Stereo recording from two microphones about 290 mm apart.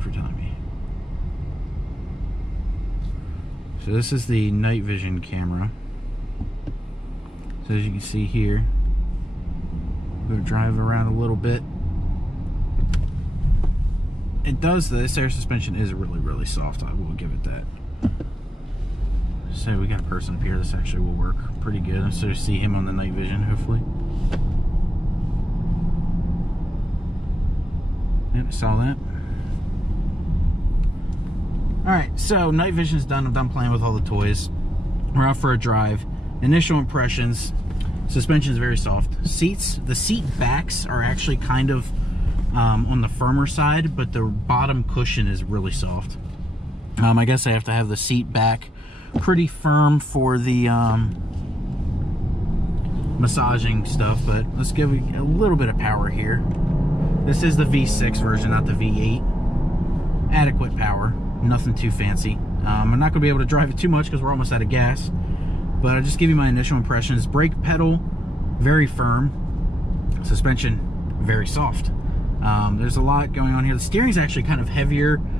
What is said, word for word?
for Tommy. So this is the night vision camera. So as you can see here, I'm going to drive around a little bit. It does, this air suspension is really, really soft. I will give it that. So we got a person up here. This actually will work pretty good. So you see him on the night vision, hopefully. Yep, I saw that. Alright, so night vision is done. I'm done playing with all the toys. We're out for a drive. Initial impressions. Suspension is very soft. Seats, the seat backs are actually kind of um, on the firmer side, but the bottom cushion is really soft. Um, I guess I have to have the seat back pretty firm for the um, massaging stuff, but let's give it a little bit of power here. This is the V six version, not the V eight. Adequate power, nothing too fancy. Um, I'm not going to be able to drive it too much because we're almost out of gas, but I'll just give you my initial impressions. Brake pedal, very firm. Suspension, very soft. Um, there's a lot going on here. The steering's actually kind of heavier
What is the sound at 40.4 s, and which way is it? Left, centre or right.
Speech, left.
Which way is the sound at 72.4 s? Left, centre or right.
Left.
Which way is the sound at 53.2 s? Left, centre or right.
Left.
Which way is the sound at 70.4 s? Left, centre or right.
Left.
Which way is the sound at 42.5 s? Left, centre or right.
Left.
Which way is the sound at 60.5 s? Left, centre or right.
Left.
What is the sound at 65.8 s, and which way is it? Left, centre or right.
Speech, left.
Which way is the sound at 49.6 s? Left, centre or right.
Left.